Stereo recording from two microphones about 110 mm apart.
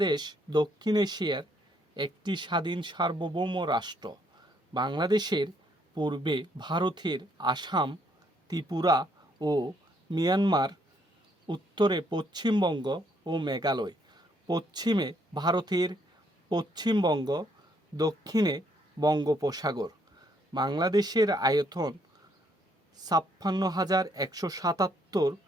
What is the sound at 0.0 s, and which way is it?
Speech, 40° right (ahead or behind).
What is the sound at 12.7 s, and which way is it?
Speech, 40° right (ahead or behind).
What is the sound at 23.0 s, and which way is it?
Speech, 35° right (ahead or behind).